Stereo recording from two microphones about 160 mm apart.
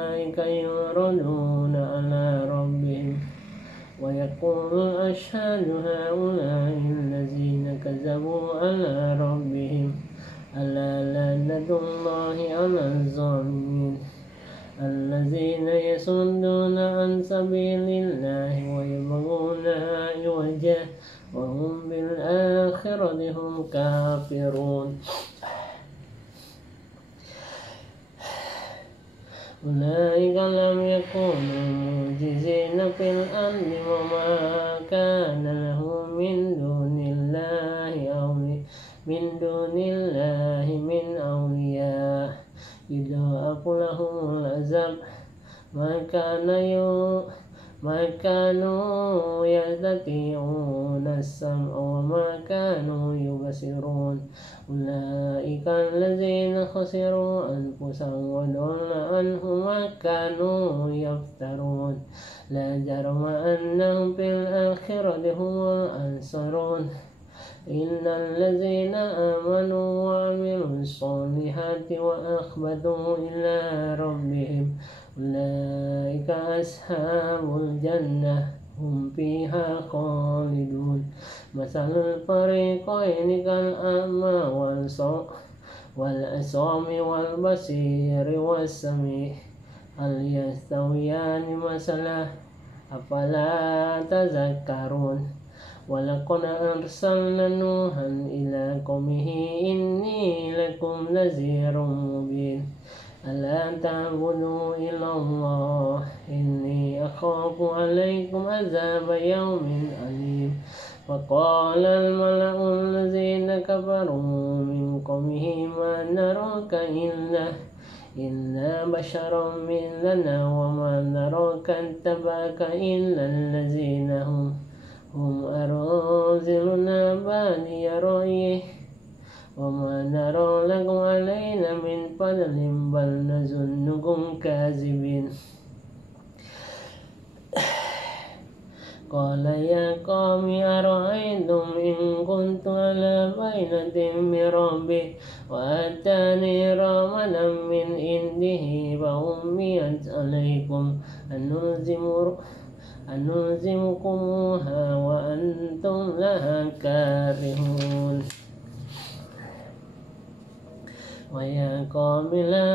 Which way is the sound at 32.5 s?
30° left (ahead or behind).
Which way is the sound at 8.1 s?
30° left (ahead or behind).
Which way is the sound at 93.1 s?
30° left (ahead or behind).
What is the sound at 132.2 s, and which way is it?
Mantra, 25° left (ahead or behind).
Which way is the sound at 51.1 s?
30° left (ahead or behind).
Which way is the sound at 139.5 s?
30° left (ahead or behind).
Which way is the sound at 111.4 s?
35° left (ahead or behind).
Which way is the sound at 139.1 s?
30° left (ahead or behind).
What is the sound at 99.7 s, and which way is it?
Mantra, 30° left (ahead or behind).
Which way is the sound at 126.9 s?
45° left (ahead or behind).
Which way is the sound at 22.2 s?
30° left (ahead or behind).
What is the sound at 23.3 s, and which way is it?
Mantra, 30° left (ahead or behind).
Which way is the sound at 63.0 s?
35° left (ahead or behind).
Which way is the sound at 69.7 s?
35° left (ahead or behind).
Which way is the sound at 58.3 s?
35° left (ahead or behind).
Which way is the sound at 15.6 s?
30° left (ahead or behind).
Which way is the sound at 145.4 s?
25° left (ahead or behind).